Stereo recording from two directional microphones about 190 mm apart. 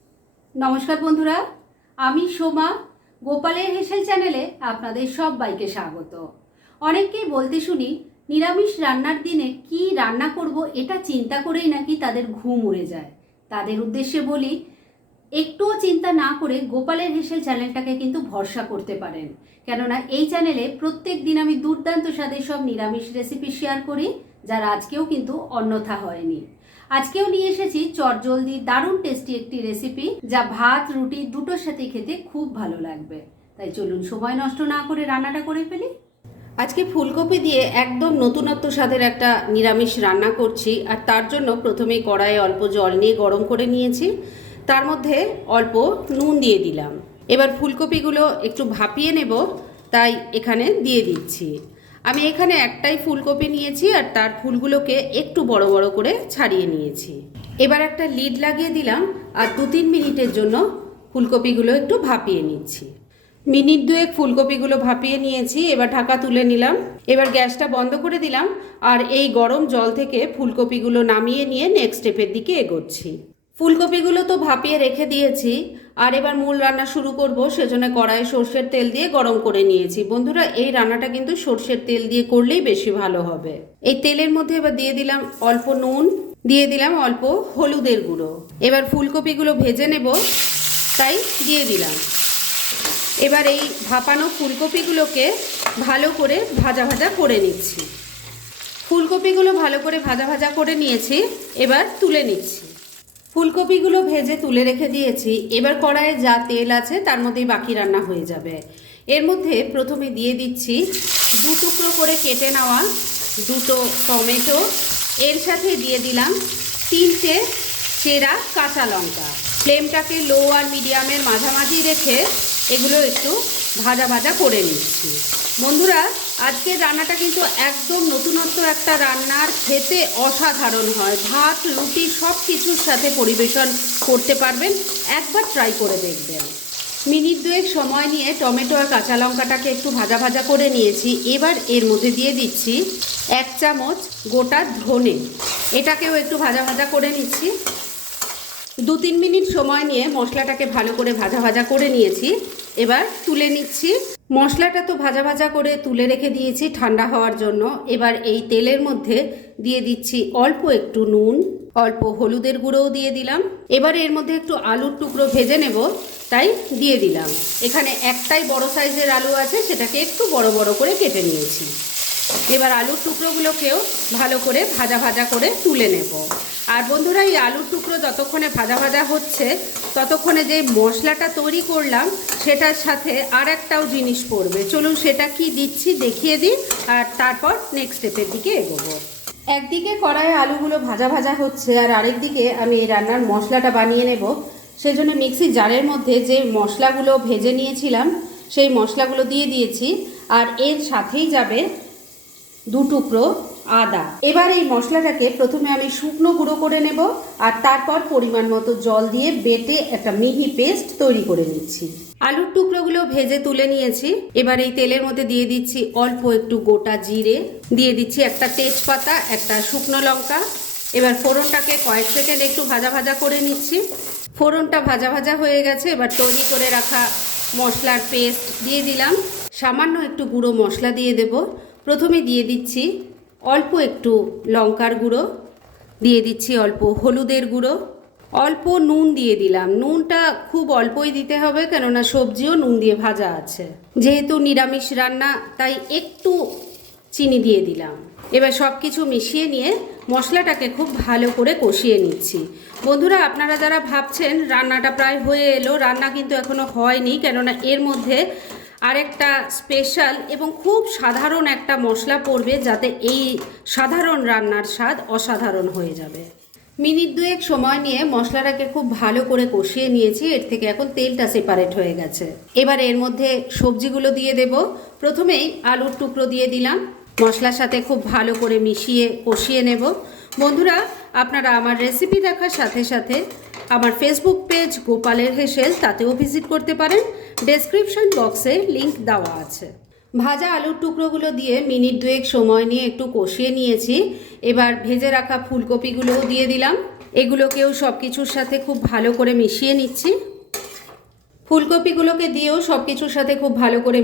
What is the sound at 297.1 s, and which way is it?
Speech, 55° left (ahead or behind).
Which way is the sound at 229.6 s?
45° left (ahead or behind).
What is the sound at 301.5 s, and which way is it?
A woman's voice, 35° left (ahead or behind).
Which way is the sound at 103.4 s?
35° left (ahead or behind).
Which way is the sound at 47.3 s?
35° left (ahead or behind).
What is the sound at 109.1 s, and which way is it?
A woman's voice, 40° left (ahead or behind).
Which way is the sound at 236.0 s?
55° left (ahead or behind).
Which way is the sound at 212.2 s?
40° left (ahead or behind).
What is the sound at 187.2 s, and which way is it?
Stir, 50° left (ahead or behind).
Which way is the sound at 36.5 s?
40° left (ahead or behind).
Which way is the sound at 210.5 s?
15° right (ahead or behind).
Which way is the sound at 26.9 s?
10° right (ahead or behind).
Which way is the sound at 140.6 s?
40° left (ahead or behind).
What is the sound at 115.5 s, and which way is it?
Speech, 45° left (ahead or behind).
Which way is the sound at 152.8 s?
50° left (ahead or behind).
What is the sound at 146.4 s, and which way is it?
A woman's voice, 45° left (ahead or behind).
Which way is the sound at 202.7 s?
25° right (ahead or behind).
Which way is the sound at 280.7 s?
55° left (ahead or behind).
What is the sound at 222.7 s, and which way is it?
A woman's voice, 50° left (ahead or behind).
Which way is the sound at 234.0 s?
40° left (ahead or behind).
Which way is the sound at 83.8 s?
40° left (ahead or behind).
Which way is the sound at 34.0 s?
10° right (ahead or behind).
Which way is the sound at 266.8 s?
40° left (ahead or behind).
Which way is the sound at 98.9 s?
40° left (ahead or behind).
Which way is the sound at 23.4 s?
5° right (ahead or behind).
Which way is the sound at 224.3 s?
50° left (ahead or behind).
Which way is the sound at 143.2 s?
40° left (ahead or behind).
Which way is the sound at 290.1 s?
35° left (ahead or behind).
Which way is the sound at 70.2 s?
35° left (ahead or behind).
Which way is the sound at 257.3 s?
60° left (ahead or behind).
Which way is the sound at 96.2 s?
45° left (ahead or behind).